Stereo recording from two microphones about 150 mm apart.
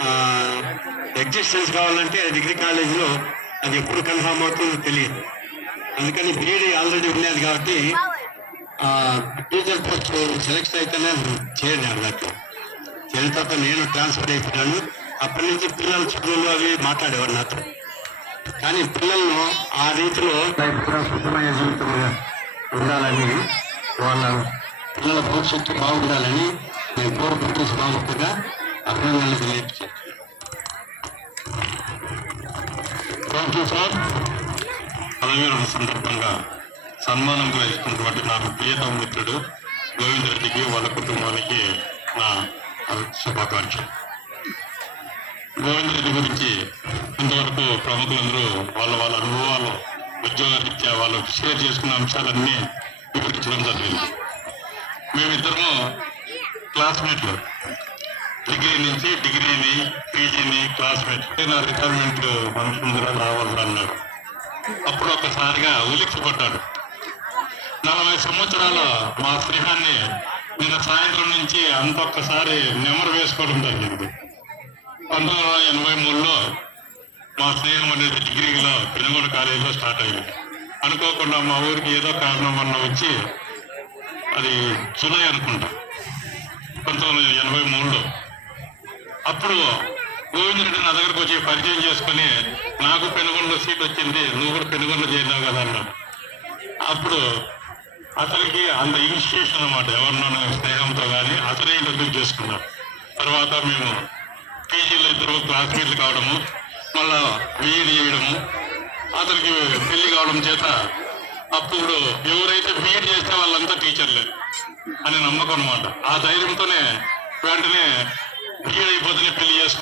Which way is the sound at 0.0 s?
55° left (ahead or behind).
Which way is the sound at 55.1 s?
40° left (ahead or behind).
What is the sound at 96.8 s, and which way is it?
A man's voice, 45° left (ahead or behind).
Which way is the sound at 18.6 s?
45° left (ahead or behind).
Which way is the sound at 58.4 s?
45° left (ahead or behind).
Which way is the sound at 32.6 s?
40° left (ahead or behind).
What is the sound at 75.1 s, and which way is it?
A man's voice, 45° left (ahead or behind).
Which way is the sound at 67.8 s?
45° left (ahead or behind).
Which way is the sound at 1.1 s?
50° left (ahead or behind).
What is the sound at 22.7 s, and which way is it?
Speech, 5° right (ahead or behind).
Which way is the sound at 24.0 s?
Centre (ahead or behind).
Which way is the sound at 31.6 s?
40° left (ahead or behind).